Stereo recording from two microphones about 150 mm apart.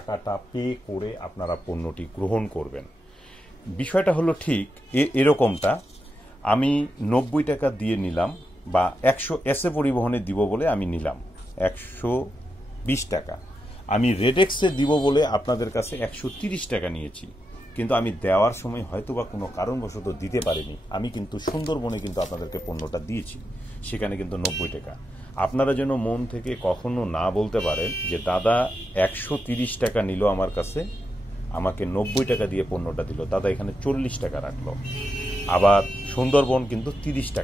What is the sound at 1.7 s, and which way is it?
Speech, 10° left (ahead or behind).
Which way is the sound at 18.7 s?
15° left (ahead or behind).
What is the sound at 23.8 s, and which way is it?
A man's voice, 10° left (ahead or behind).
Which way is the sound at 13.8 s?
50° left (ahead or behind).